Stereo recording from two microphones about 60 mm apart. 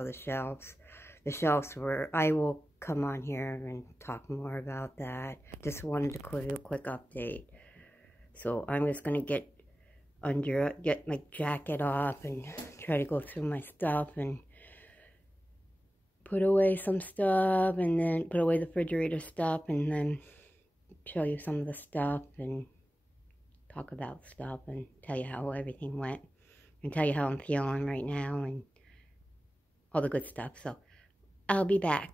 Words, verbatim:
the shelves. The shelves were, I will come on here and talk more about that. Just wanted to give you a quick update. So I'm just going to get under, get my jacket off and try to go through my stuff and put away some stuff, and then put away the refrigerator stuff, and then show you some of the stuff and talk about stuff and tell you how everything went and tell you how I'm feeling right now and all the good stuff. So I'll be back.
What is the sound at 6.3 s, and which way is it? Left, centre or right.
Speech, centre.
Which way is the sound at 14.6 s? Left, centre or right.
Left.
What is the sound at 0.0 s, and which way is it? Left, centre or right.
Speech, left.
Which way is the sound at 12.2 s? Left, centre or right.
Left.